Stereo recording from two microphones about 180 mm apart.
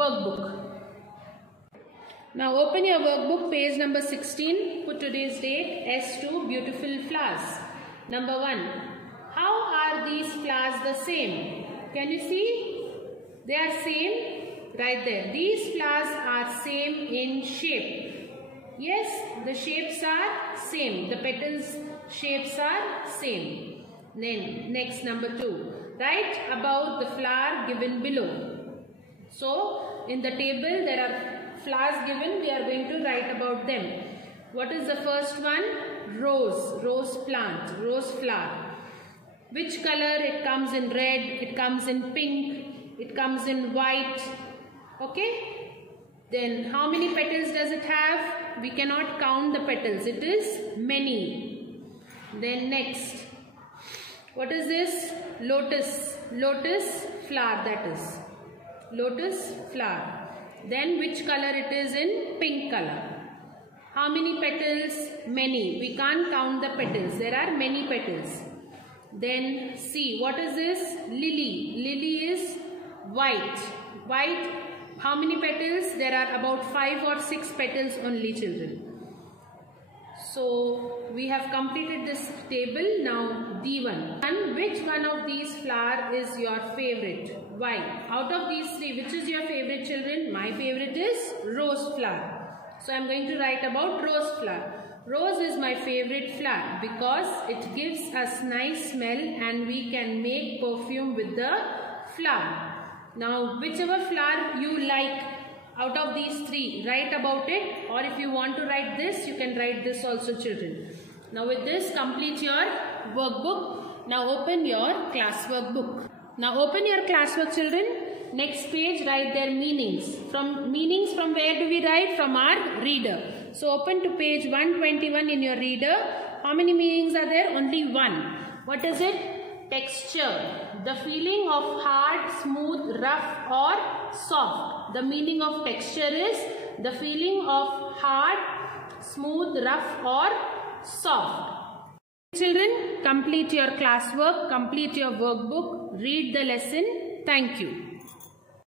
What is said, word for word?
Workbook. Now open your workbook, page number sixteen. Put today's date, S two, beautiful flowers. Number one. How are these flowers the same? Can you see? They are same right there. These flowers are same in shape. Yes, the shapes are same. The petals shapes are same. Then next, number two. Write about the flower given below. So in the table there are flowers given. We are going to write about them. What is the first one? Rose. Rose plant. Rose flower. Which color? It comes in red. It comes in pink. It comes in white. Okay. Then how many petals does it have? We cannot count the petals. It is many. Then next. What is this? Lotus. Lotus flower, that is. Lotus flower. Then which color it is? In pink color. How many petals? Many. We can't count the petals. There are many petals. Then see, what is this? Lily. Lily is white. White. How many petals? There are about five or six petals only, children. So we have completed this table. Now D one. And which one of these flowers is your favorite? Why? Out of these three, which is your favorite, children? My favorite is rose flower. So I am going to write about rose flower. Rose is my favorite flower because it gives us nice smell and we can make perfume with the flower. Now whichever flower you like out of these three, write about it, or if you want to write this, you can write this also, children. Now with this, complete your workbook. Now open your classwork book. Now open your classwork, children. Next page, write their meanings. From meanings, from where do we write? From our reader. So open to page one twenty-one in your reader. How many meanings are there? Only one. What is it? Texture. The feeling of hard, smooth, rough or soft. The meaning of texture is the feeling of hard, smooth, rough or soft. Children, complete your classwork, complete your workbook, read the lesson. Thank you.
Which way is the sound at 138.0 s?
20° right (ahead or behind).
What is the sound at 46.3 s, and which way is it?
A woman's voice, 55° right (ahead or behind).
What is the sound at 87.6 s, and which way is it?
A woman's voice, 60° right (ahead or behind).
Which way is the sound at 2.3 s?
50° right (ahead or behind).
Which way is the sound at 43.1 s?
55° right (ahead or behind).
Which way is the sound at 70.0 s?
55° right (ahead or behind).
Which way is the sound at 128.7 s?
40° right (ahead or behind).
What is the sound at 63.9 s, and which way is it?
A woman's voice, 60° right (ahead or behind).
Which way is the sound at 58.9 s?
55° right (ahead or behind).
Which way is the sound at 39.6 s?
55° right (ahead or behind).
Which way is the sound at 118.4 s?
30° right (ahead or behind).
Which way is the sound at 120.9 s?
35° right (ahead or behind).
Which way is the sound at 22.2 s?
50° right (ahead or behind).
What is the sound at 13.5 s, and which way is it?
A woman's voice, 50° right (ahead or behind).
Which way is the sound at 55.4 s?
55° right (ahead or behind).